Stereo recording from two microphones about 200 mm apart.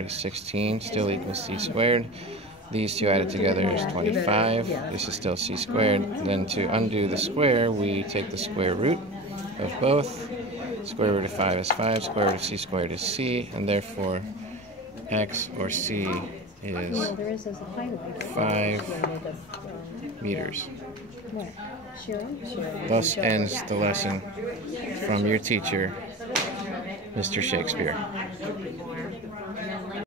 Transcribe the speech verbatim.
sixteen, still equals c squared. These two added together is twenty-five. This is still c squared. Then to undo the square, we take the square root of both. Square root of five is five. Square root of c squared is c. And therefore, x, or c, is five meters. Thus ends the lesson from your teacher, Mister Shakespeare.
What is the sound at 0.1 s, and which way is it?
Chopping, 30° right (ahead or behind).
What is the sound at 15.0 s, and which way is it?
Speech, 35° right (ahead or behind).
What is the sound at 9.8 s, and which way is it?
Chopping, 30° right (ahead or behind).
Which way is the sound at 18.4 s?
35° right (ahead or behind).